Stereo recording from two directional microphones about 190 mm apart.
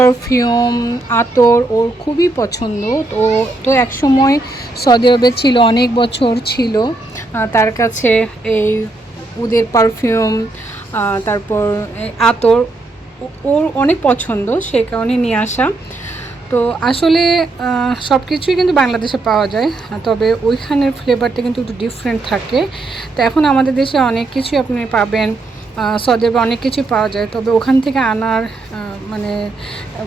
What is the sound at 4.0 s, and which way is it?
Speech, 20° left (ahead or behind).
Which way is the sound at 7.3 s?
15° left (ahead or behind).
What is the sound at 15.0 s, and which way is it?
Speech, 5° left (ahead or behind).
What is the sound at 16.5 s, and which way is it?
A woman's voice, 10° left (ahead or behind).